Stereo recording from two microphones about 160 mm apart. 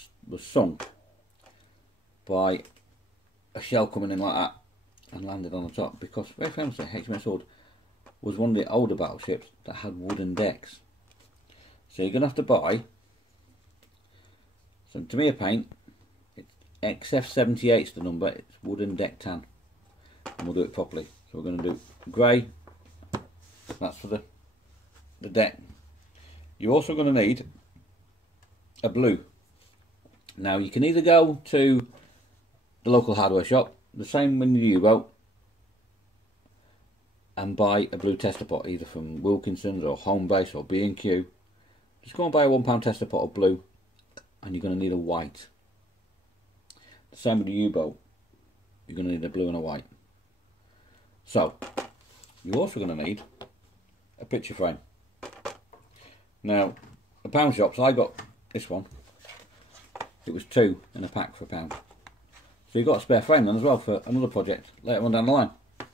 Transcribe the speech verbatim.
was sunk by a shell coming in like that and landed on the top, because very famously H M S Hood was one of the older battleships that had wooden decks. So you're going to have to buy some Tamiya paint. It's X F seventy-eight is the number, it's wooden deck tan, and we'll do it properly. So we're going to do grey, that's for the, the deck. You're also going to need a blue. Now you can either go to the local hardware shop, the same when you do U-boat, and buy a blue tester pot, either from Wilkinson's or Homebase or B and Q. Just go and buy a one pound tester pot of blue, and you're going to need a white. The same with the U-boat, you're going to need a blue and a white. So you're also going to need a picture frame. Now at pound shops I got this one, it was two in a pack for a pound. So you've got a spare frame then as well for another project later on down the line.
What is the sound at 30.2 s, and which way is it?
Speech, 30° left (ahead or behind).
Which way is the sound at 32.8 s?
35° left (ahead or behind).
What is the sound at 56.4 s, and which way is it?
Speech, 35° left (ahead or behind).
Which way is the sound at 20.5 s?
30° left (ahead or behind).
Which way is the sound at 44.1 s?
30° left (ahead or behind).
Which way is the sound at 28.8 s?
40° left (ahead or behind).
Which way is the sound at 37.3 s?
35° left (ahead or behind).